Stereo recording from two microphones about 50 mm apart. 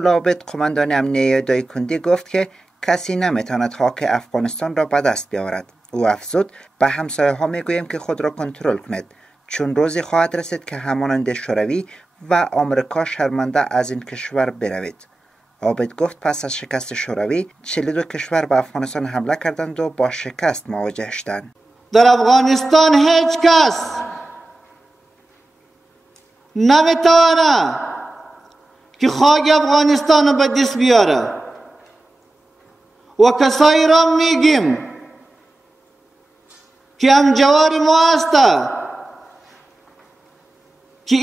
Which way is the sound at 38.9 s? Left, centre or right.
Centre.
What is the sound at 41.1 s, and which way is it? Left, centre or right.
A man's voice, centre.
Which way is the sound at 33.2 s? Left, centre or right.
Centre.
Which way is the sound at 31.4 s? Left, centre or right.
Centre.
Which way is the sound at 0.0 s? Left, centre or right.
Centre.